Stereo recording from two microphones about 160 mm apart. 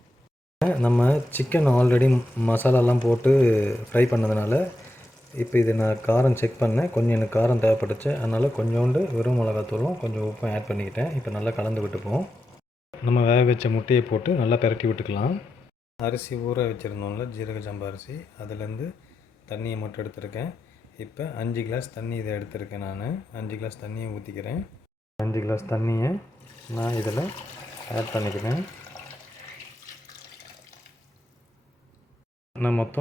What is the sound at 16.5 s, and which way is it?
Speech, 15° left (ahead or behind).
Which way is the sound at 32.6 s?
10° left (ahead or behind).